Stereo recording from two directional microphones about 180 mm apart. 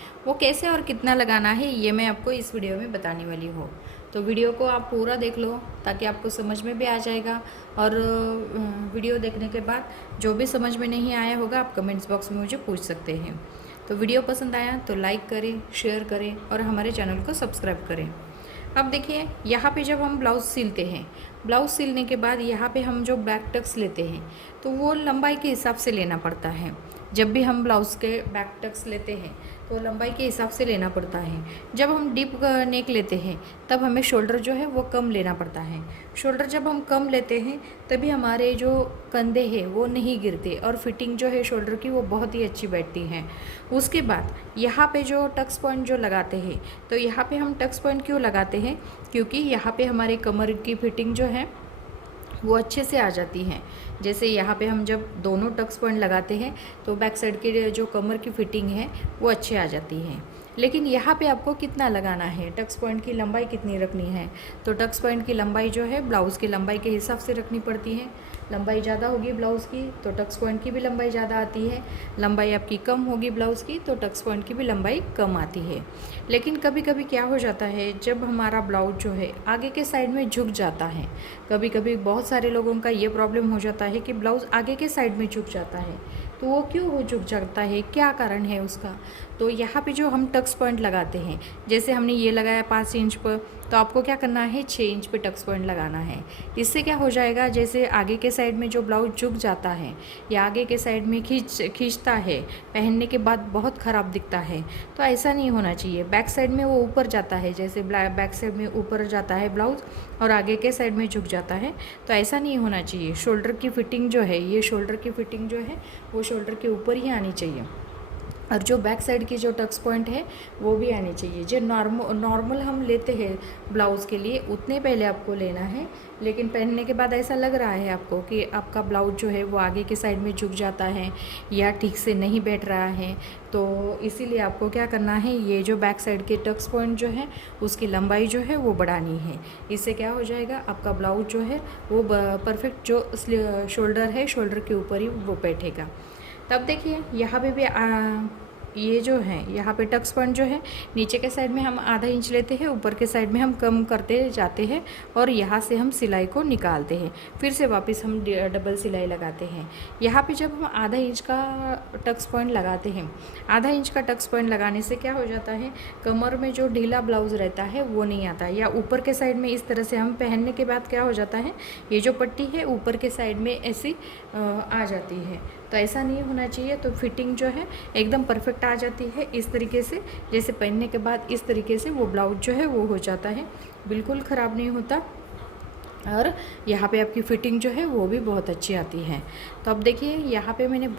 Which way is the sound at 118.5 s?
50° right (ahead or behind).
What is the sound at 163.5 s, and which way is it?
A woman's voice, 50° right (ahead or behind).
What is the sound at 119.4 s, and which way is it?
A woman's voice, 40° right (ahead or behind).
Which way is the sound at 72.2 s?
55° right (ahead or behind).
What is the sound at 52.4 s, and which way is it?
A woman's voice, 55° right (ahead or behind).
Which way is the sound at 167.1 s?
45° right (ahead or behind).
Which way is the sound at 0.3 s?
40° right (ahead or behind).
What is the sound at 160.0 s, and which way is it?
A woman's voice, 55° right (ahead or behind).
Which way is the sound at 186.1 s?
40° right (ahead or behind).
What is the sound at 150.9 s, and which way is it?
A woman's voice, 45° right (ahead or behind).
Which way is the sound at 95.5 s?
45° right (ahead or behind).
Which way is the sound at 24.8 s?
55° right (ahead or behind).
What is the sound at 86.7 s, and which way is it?
A woman's voice, 50° right (ahead or behind).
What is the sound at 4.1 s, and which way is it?
A woman's voice, 35° right (ahead or behind).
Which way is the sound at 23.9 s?
40° right (ahead or behind).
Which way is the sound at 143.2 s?
45° right (ahead or behind).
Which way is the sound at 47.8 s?
55° right (ahead or behind).